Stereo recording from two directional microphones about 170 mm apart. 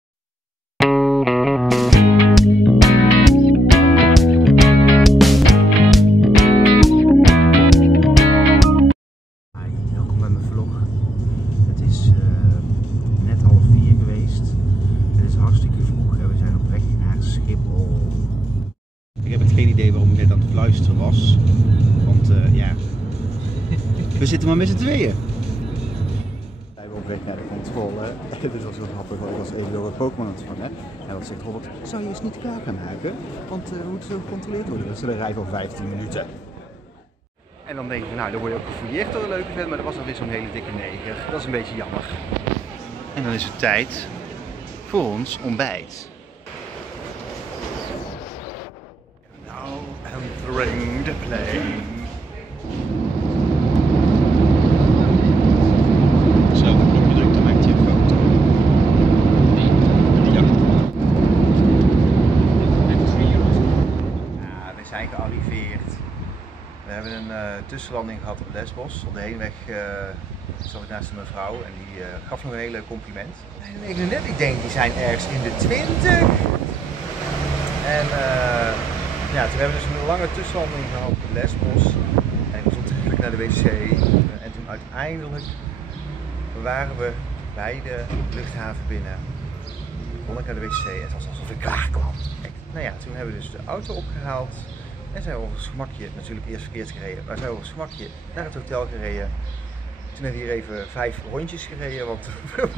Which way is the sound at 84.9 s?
5° left (ahead or behind).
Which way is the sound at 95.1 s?
5° left (ahead or behind).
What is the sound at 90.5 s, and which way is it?
Speech, 5° left (ahead or behind).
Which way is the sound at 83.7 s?
10° left (ahead or behind).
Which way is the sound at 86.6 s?
5° left (ahead or behind).